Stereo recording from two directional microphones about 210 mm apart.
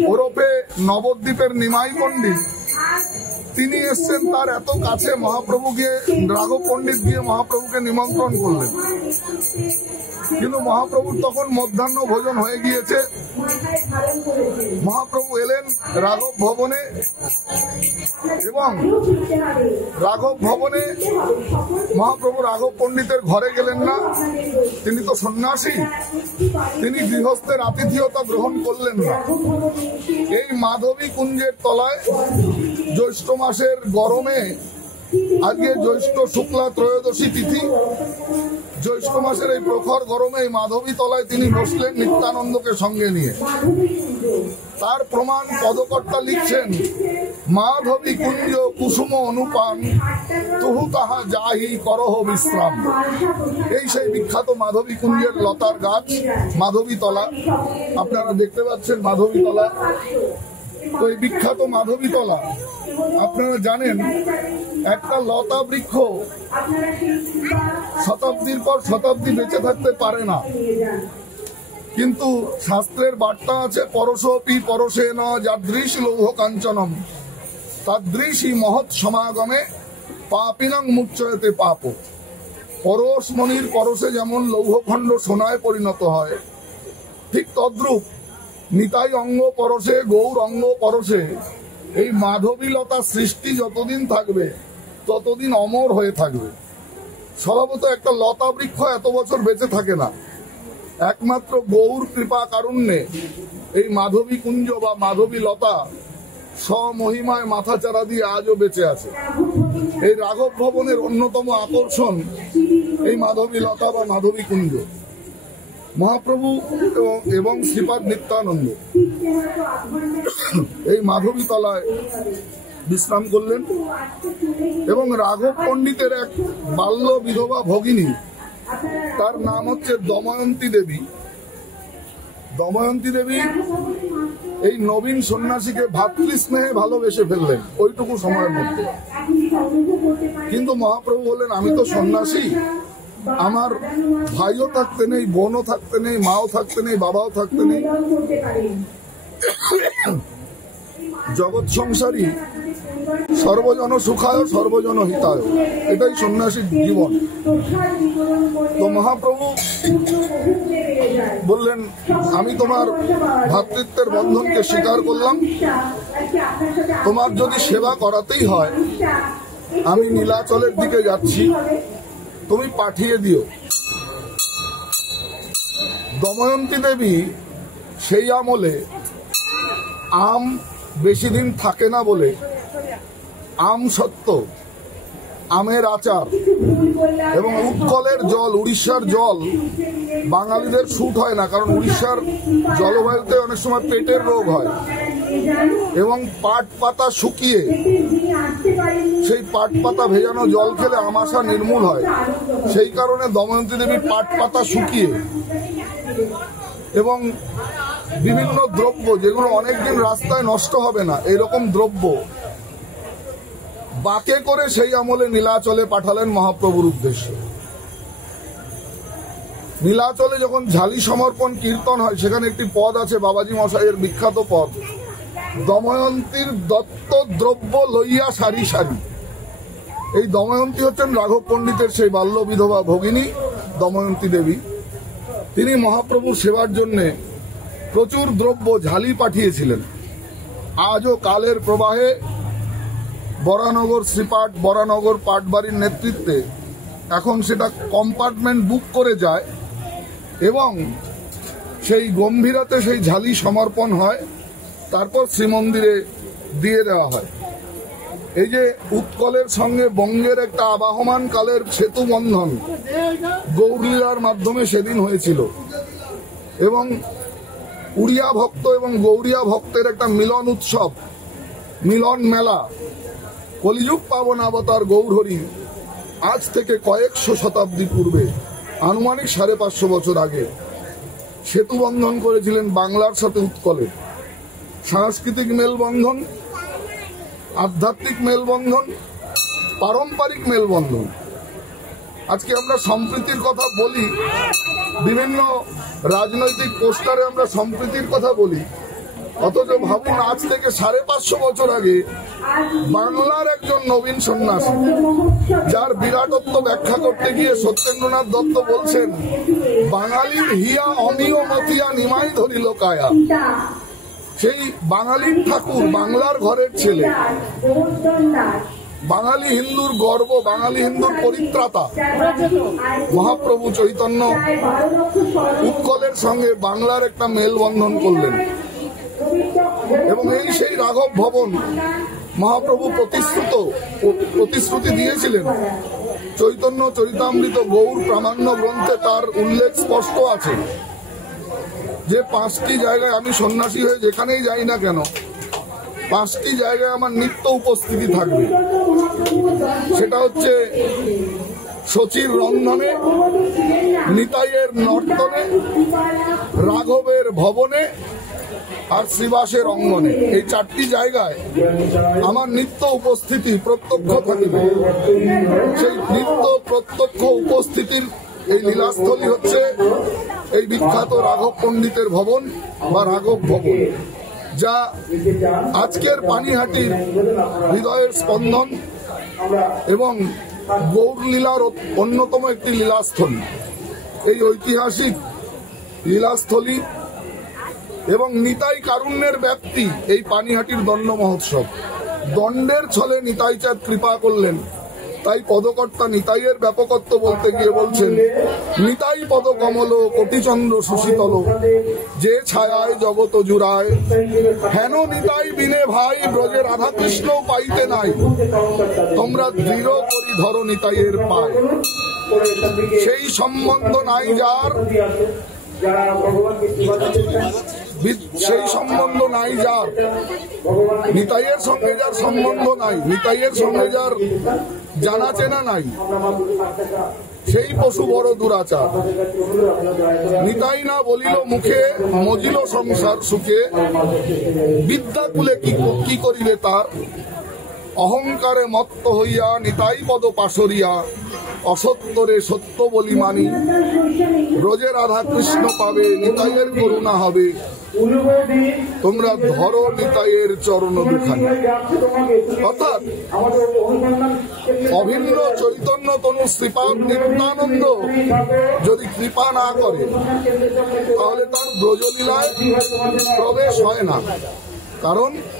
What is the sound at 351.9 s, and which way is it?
Speech, 25° right (ahead or behind).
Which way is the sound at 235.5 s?
35° right (ahead or behind).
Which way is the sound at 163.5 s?
20° right (ahead or behind).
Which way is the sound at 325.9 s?
20° right (ahead or behind).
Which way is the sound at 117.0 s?
50° right (ahead or behind).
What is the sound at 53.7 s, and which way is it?
A man's voice, 20° right (ahead or behind).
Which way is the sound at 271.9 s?
25° right (ahead or behind).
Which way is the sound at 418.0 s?
25° right (ahead or behind).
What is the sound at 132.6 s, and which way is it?
Speech, 35° right (ahead or behind).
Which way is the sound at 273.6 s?
25° right (ahead or behind).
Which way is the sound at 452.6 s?
25° right (ahead or behind).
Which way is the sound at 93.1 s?
25° right (ahead or behind).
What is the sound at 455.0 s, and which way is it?
A man's voice, 25° right (ahead or behind).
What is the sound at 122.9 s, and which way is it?
A man's voice, 30° right (ahead or behind).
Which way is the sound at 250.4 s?
35° right (ahead or behind).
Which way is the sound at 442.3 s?
25° right (ahead or behind).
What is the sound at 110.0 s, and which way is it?
A man's voice, 30° right (ahead or behind).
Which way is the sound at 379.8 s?
25° right (ahead or behind).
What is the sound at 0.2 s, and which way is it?
Music, 15° right (ahead or behind).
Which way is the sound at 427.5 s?
25° right (ahead or behind).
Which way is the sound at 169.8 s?
20° right (ahead or behind).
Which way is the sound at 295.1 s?
25° right (ahead or behind).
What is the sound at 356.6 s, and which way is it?
Speech, 25° right (ahead or behind).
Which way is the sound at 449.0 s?
25° right (ahead or behind).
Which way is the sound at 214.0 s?
20° right (ahead or behind).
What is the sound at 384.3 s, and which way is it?
A man's voice, 25° right (ahead or behind).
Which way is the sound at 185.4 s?
20° right (ahead or behind).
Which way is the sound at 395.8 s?
20° right (ahead or behind).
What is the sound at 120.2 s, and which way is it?
Speech, 40° right (ahead or behind).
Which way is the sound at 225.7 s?
15° right (ahead or behind).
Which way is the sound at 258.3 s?
40° right (ahead or behind).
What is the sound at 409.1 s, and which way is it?
Speech, 25° right (ahead or behind).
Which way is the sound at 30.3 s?
20° right (ahead or behind).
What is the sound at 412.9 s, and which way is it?
Speech, 30° right (ahead or behind).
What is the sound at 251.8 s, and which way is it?
A man's voice, 40° right (ahead or behind).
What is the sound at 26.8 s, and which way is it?
A man's voice, 20° right (ahead or behind).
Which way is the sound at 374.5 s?
25° right (ahead or behind).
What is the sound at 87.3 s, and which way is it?
A man's voice, 25° right (ahead or behind).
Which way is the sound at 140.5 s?
20° right (ahead or behind).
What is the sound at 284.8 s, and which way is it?
Speech, 25° right (ahead or behind).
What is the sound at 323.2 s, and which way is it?
Speech, 25° right (ahead or behind).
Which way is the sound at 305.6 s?
25° right (ahead or behind).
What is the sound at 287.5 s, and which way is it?
Speech, 25° right (ahead or behind).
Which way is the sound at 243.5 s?
25° right (ahead or behind).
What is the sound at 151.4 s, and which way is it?
A man's voice, 20° right (ahead or behind).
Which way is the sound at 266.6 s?
25° right (ahead or behind).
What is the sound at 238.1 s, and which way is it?
A man's voice, 50° right (ahead or behind).